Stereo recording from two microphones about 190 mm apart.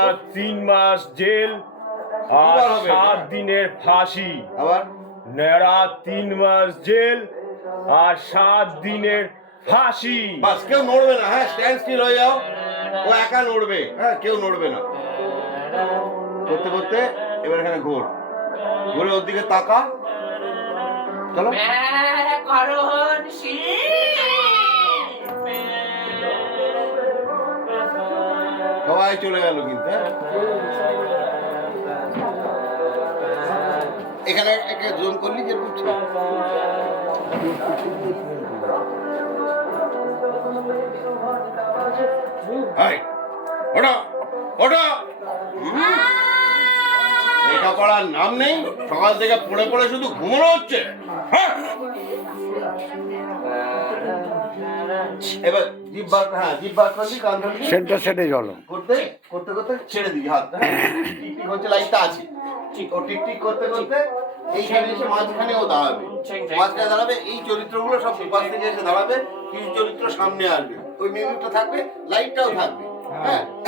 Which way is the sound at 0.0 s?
60° left (ahead or behind).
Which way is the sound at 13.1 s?
45° left (ahead or behind).